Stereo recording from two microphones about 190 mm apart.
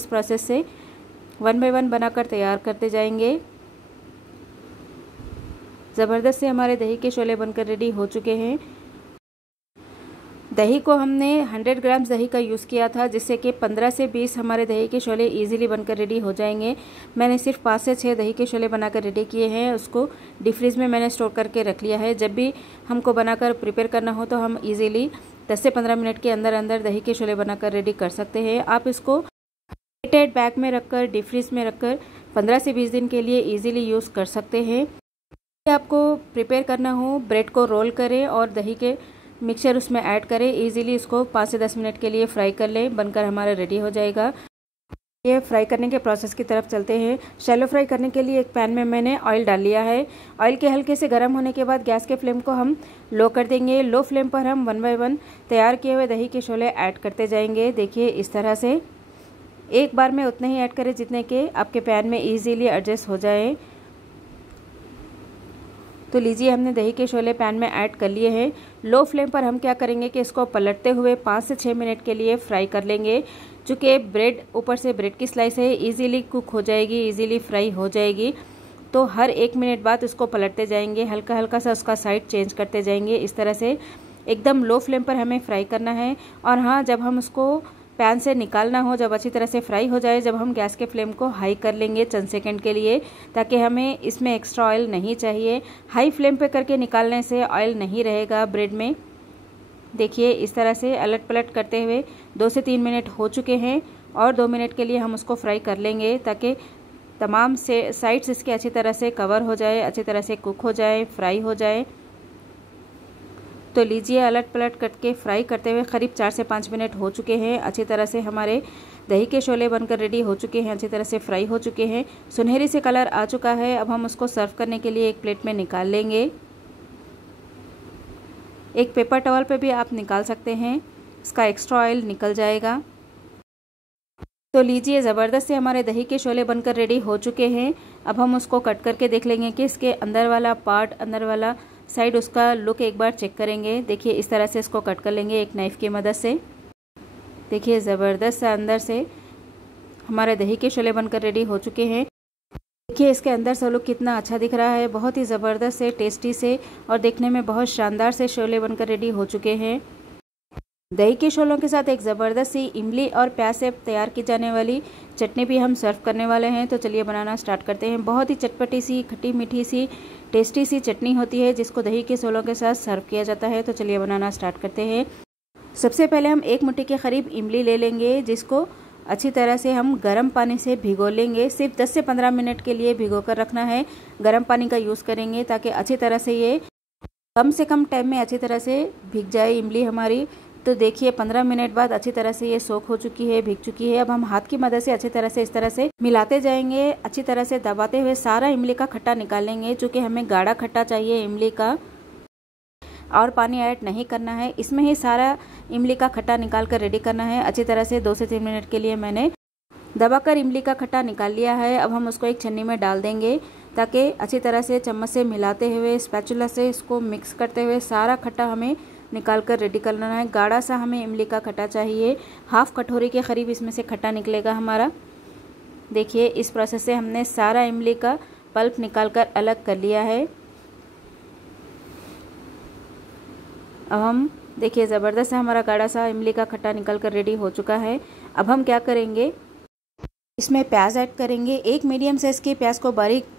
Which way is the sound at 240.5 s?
10° right (ahead or behind).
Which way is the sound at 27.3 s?
Centre (ahead or behind).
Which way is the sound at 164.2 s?
Centre (ahead or behind).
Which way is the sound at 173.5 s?
5° right (ahead or behind).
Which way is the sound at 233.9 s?
5° right (ahead or behind).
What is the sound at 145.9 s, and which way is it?
A woman's voice, centre (ahead or behind).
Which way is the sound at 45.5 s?
10° right (ahead or behind).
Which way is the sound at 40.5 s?
25° left (ahead or behind).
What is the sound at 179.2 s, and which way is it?
A woman's voice, 10° right (ahead or behind).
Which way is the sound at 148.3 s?
5° right (ahead or behind).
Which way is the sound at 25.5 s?
5° right (ahead or behind).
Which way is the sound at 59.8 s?
5° right (ahead or behind).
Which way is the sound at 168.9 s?
30° left (ahead or behind).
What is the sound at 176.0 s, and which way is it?
A woman's voice, 10° right (ahead or behind).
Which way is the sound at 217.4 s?
5° right (ahead or behind).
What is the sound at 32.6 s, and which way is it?
A woman's voice, 30° left (ahead or behind).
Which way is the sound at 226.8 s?
5° right (ahead or behind).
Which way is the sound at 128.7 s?
Centre (ahead or behind).